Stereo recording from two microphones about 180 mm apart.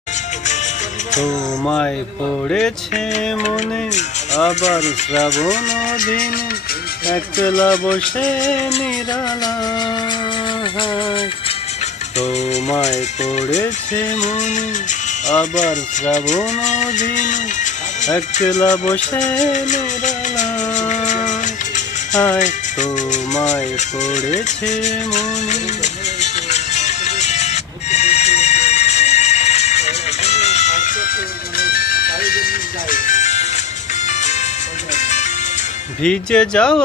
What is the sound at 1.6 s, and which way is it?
Speech, 5° left (ahead or behind).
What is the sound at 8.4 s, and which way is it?
Speech, 40° left (ahead or behind).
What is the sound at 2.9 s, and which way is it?
Speech, 40° left (ahead or behind).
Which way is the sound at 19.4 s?
40° left (ahead or behind).